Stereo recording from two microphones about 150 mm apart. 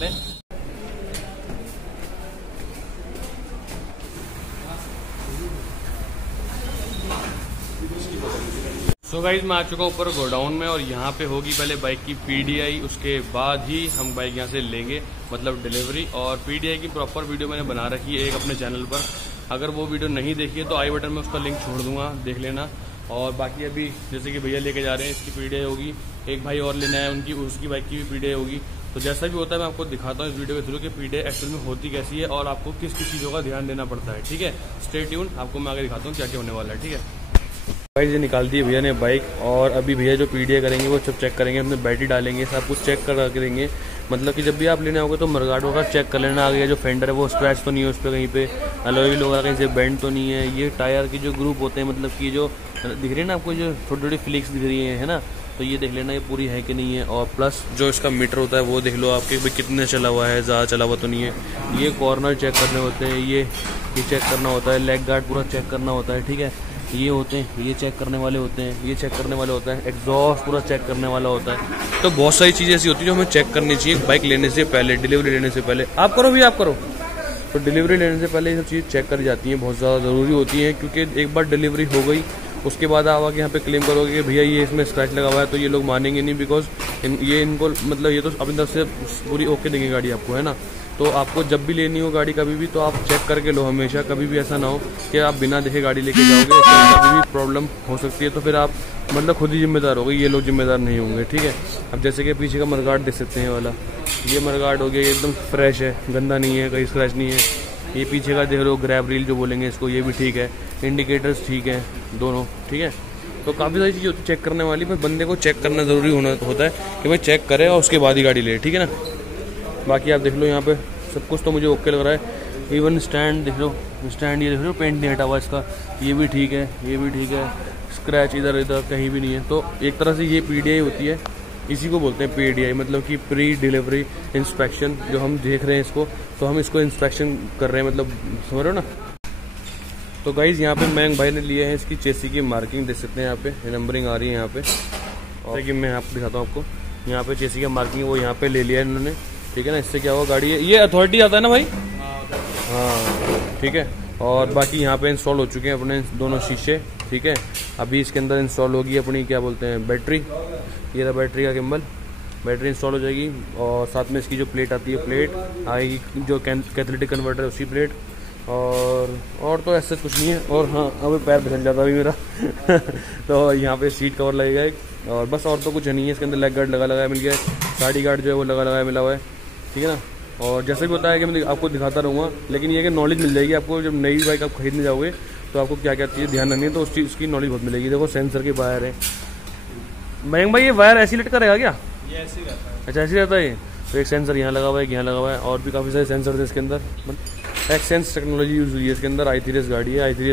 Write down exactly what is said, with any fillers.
Len. So guys मैं आ चुका हूँ ऊपर गोडाउन में और यहाँ पे होगी पहले बाइक की पीडीआई, उसके बाद ही हम बाइक यहाँ से लेंगे, मतलब डिलीवरी। और पीडीआई की प्रॉपर वीडियो मैंने बना रखी है एक अपने चैनल पर, अगर वो वीडियो नहीं देखी है तो आई बटन में उसका लिंक छोड़ दूंगा, देख लेना। और बाकी अभी जैसे कि भैया लेके जा रहे हैं, इसकी पीडीआई होगी, एक भाई और लेना है उनकी, उसकी बाइक की भी पीडीआई होगी। तो जैसा भी होता है मैं आपको दिखाता हूँ इस वीडियो के थ्रू कि पीडीआई एक्चुअल में होती कैसी है और आपको किस किस चीज़ों का ध्यान देना पड़ता है। ठीक है, स्टे ट्यून, आपको मैं आगे दिखाता हूँ क्या क्या होने वाला है। ठीक है भाई, ये निकाल दी भैया ने बाइक और अभी भैया जो पीडीआई करेंगे वो सब चेक करेंगे, अपने बैटरी डालेंगे, सब कुछ चेक कर देंगे। मतलब कि जब भी आप लेने आओगे तो मरगाड होगा चेक कर लेना, आगे जो फेंडर है वो स्क्रैच तो नहीं है उस पर, कहीं पे अलॉय व्हील वगैरह कहीं से बेंड तो नहीं है। ये टायर के जो ग्रुप होते हैं, मतलब कि जो दिख रही है ना आपको, जो छोटी छोटी फ्लिक्स दिख रही है ना, तो ये देख लेना ये पूरी है कि नहीं है। और प्लस जो इसका मीटर होता है वो देख लो आपके भाई कितने चला हुआ है, ज़्यादा चला हुआ तो नहीं है। ये कॉर्नर चेक करने होते हैं, ये ये चेक करना होता है, लेग गार्ड पूरा चेक करना होता है। ठीक है, ये होते हैं, ये चेक करने वाले होते हैं, ये चेक करने वाले होता है, एग्जॉस्ट पूरा चेक करने वाला होता है। तो बहुत सारी चीज़ें ऐसी होती है जो हमें चेक करनी चाहिए बाइक लेने से पहले, डिलीवरी लेने से पहले। आप करो भी, आप करो। तो डिलीवरी लेने से पहले ये सब चीज़ चेक करी जाती हैं, बहुत ज़्यादा ज़रूरी होती है, क्योंकि एक बार डिलीवरी हो गई उसके बाद आप आगे यहाँ पे क्लेम करोगे कि भैया ये इसमें स्क्रैच लगा हुआ है, तो ये लोग मानेंगे नहीं, बिकॉज इन, ये इनको मतलब ये तो अपनी तरफ से पूरी ओके देंगे गाड़ी आपको, है ना। तो आपको जब भी लेनी हो गाड़ी कभी भी, तो आप चेक करके लो हमेशा, कभी भी ऐसा ना हो कि आप बिना देखे गाड़ी लेके जाओगे, तो कभी भी प्रॉब्लम हो सकती है। तो फिर आप मतलब खुद ही जिम्मेदार होगे, ये लोग जिम्मेदार नहीं होंगे। ठीक है, अब जैसे कि पीछे का मरगार्ड देख सकते हैं वाला, ये मरगार्ड हो गया, ये एकदम फ्रेश है, गंदा नहीं है, कहीं स्क्रैच नहीं है। ये पीछे का देख लो ग्रैब रील जो बोलेंगे इसको, ये भी ठीक है, इंडिकेटर्स ठीक है दोनों। ठीक है, तो काफ़ी सारी चीज़ें होती है चेक करने वाली, पर बंदे को चेक करना ज़रूरी होना होता है कि भाई चेक करे और उसके बाद ही गाड़ी ले। ठीक है ना, बाकी आप देख लो यहाँ पे सब कुछ तो मुझे ओके लग रहा है। इवन स्टैंड देख लो, स्टैंड ये देख लो, पेंट नहीं हटा हुआ इसका, ये भी ठीक है, ये भी ठीक है, स्क्रैच इधर इधर कहीं भी नहीं है। तो एक तरह से ये पीडीआई होती है, इसी को बोलते हैं पीडीआई, मतलब कि प्री डिलीवरी इंस्पेक्शन। जो हम देख रहे हैं इसको, तो हम इसको इंस्पेक्शन कर रहे हैं, मतलब समझ रहे हो ना। तो गाइज यहाँ पे मैं भाई ने लिए हैं इसकी चेसी की मार्किंग, देख सकते हैं यहाँ पे नंबरिंग आ रही है यहाँ पे, और कि मैं आपको दिखाता हूँ आपको, यहाँ पे चेसी की मार्किंग वो यहाँ पे ले लिया है इन्होंने। ठीक है ना, इससे क्या हुआ गाड़ी है, ये अथॉरिटी आता है ना भाई, हाँ ठीक है। और बाकी यहाँ पे इंस्टॉल हो चुके हैं अपने दोनों शीशे। ठीक है, अभी इसके अंदर इंस्टॉल होगी अपनी क्या बोलते हैं बैटरी, ये रहा बैटरी का गिम्बल, बैटरी इंस्टॉल हो जाएगी। और साथ में इसकी जो प्लेट आती है, प्लेट आएगी जो कैथलिटिक कन्वर्टर है उसी प्लेट। और और तो ऐसा कुछ नहीं है। और हाँ, अभी पैर फिसल जाता अभी मेरा तो यहाँ पे सीट कवर लगेगा एक, और बस और तो कुछ नहीं है। इसके अंदर लेग गार्ड लगा लगाया मिल गया है, साइड गार्ड जो है वो लगा लगाया मिला हुआ है। ठीक है ना, और जैसे भी होता है कि मैं आपको दिखाता रहूँगा, लेकिन ये कि नॉलेज मिल जाएगी आपको, जब नई बाइक आप खरीदने जाओगे तो आपको क्या क्या चीज़ ध्यान रखनी है, तो उस चीज़ की नॉलेज बहुत मिलेगी। देखो सेंसर के वायर है, मयंक भाई ये वायर ऐसी लटका रहेगा क्या? ये ऐसे रहता है। अच्छा ऐसे रहता है। तो एक सेंसर यहाँ लगा हुआ है, यहाँ लगा हुआ है, और भी काफ़ी सारे सेंसर थे इसके अंदर। एक्सेंस टेक्नोलॉजी यूज़ हुई है इसके अंदर। आई थ्री एस गाड़ी है, आई थ्री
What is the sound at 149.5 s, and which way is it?
Speech, 30° right (ahead or behind).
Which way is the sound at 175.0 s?
5° right (ahead or behind).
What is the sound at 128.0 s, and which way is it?
A man's voice, centre (ahead or behind).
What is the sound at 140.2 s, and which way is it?
Speech, 20° right (ahead or behind).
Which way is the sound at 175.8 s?
25° right (ahead or behind).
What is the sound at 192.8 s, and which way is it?
Speech, centre (ahead or behind).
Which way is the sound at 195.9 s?
25° right (ahead or behind).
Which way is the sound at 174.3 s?
30° right (ahead or behind).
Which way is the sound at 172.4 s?
15° right (ahead or behind).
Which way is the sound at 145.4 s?
10° right (ahead or behind).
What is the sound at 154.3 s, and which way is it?
Speech, 25° right (ahead or behind).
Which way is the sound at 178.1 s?
10° right (ahead or behind).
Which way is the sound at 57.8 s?
15° left (ahead or behind).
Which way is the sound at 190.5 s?
10° right (ahead or behind).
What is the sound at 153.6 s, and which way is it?
Speech, 5° right (ahead or behind).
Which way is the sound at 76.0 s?
15° right (ahead or behind).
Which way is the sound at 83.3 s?
15° right (ahead or behind).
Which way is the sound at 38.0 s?
5° right (ahead or behind).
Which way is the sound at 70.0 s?
10° left (ahead or behind).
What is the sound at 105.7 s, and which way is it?
Speech, 20° right (ahead or behind).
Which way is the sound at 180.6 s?
15° right (ahead or behind).